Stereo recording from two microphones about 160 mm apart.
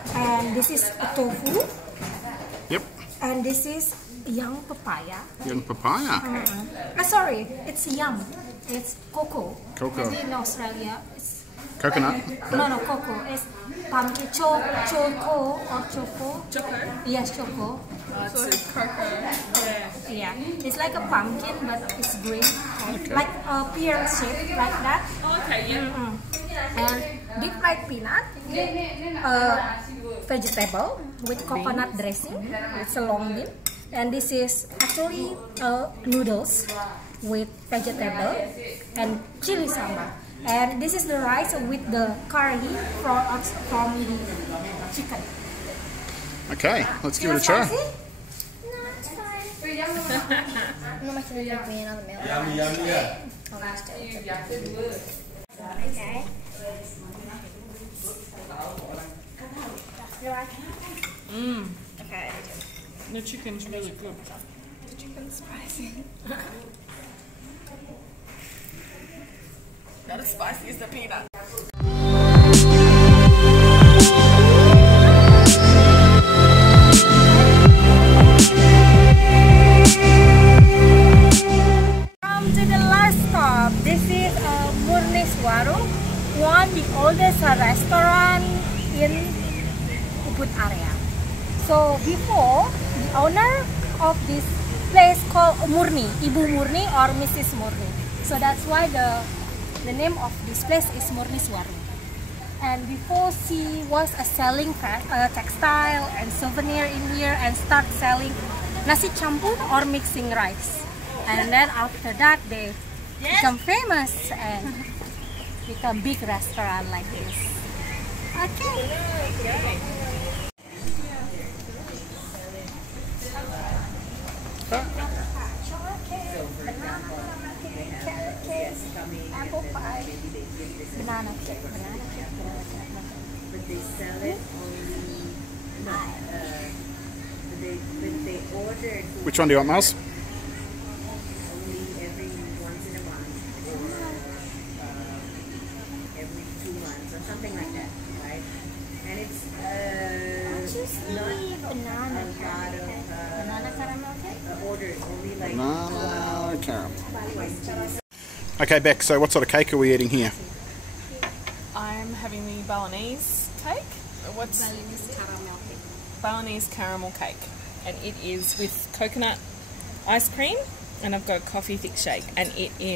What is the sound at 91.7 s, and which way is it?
A woman's voice, centre (ahead or behind).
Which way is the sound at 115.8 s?
10° left (ahead or behind).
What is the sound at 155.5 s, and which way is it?
Speech, centre (ahead or behind).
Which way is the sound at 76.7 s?
Centre (ahead or behind).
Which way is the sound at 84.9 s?
Centre (ahead or behind).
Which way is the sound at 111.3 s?
20° left (ahead or behind).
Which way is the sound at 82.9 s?
5° left (ahead or behind).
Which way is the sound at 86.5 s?
5° left (ahead or behind).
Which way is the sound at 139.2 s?
5° left (ahead or behind).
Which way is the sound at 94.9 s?
Centre (ahead or behind).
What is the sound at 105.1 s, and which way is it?
A woman's voice, 5° left (ahead or behind).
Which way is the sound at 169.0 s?
45° left (ahead or behind).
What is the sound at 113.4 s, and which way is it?
A woman's voice, 5° left (ahead or behind).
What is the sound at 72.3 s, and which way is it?
Music, centre (ahead or behind).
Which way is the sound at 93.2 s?
Centre (ahead or behind).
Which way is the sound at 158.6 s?
Centre (ahead or behind).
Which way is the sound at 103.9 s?
20° left (ahead or behind).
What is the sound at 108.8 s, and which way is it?
A woman's voice, 5° left (ahead or behind).